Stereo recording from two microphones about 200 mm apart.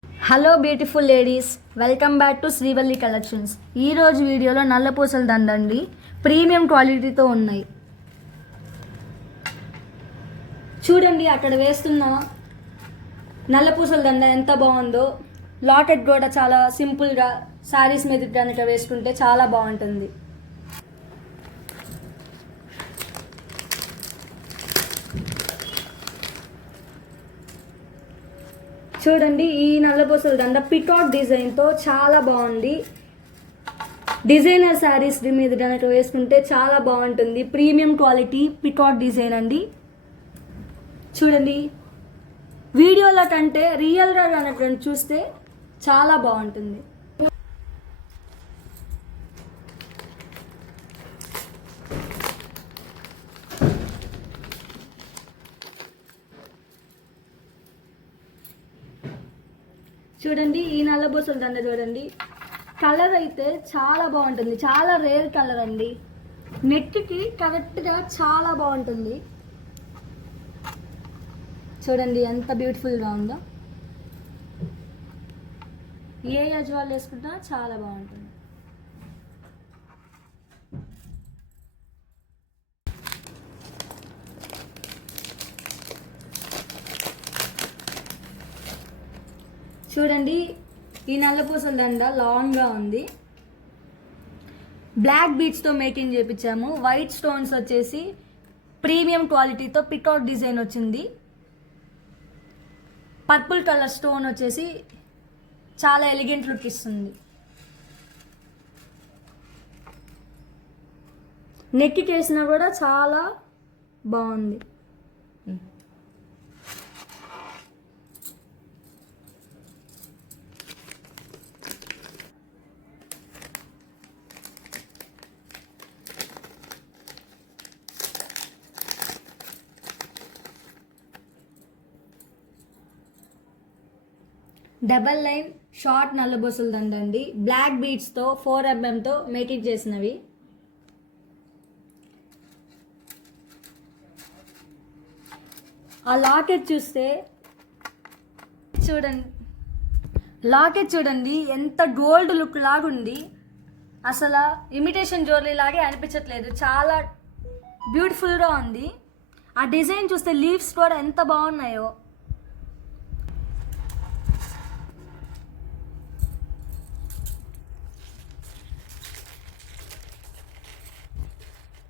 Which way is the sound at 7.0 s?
20° right (ahead or behind).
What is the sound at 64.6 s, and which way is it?
A woman's voice, 40° right (ahead or behind).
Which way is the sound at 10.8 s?
30° right (ahead or behind).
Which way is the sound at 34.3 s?
40° right (ahead or behind).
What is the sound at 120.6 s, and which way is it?
Crumpling, 5° left (ahead or behind).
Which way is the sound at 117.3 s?
Centre (ahead or behind).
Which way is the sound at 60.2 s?
40° right (ahead or behind).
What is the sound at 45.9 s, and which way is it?
A woman's voice, 30° right (ahead or behind).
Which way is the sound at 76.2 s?
25° right (ahead or behind).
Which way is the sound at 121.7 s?
35° left (ahead or behind).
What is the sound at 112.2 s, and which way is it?
A woman's voice, 20° right (ahead or behind).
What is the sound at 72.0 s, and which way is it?
A woman's voice, 20° right (ahead or behind).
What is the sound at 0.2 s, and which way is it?
A woman's voice, 35° left (ahead or behind).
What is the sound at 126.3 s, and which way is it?
Typewriter, 15° right (ahead or behind).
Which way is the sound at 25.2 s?
15° left (ahead or behind).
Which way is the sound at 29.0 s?
40° right (ahead or behind).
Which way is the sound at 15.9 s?
35° right (ahead or behind).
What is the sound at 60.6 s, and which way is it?
A woman's voice, 40° right (ahead or behind).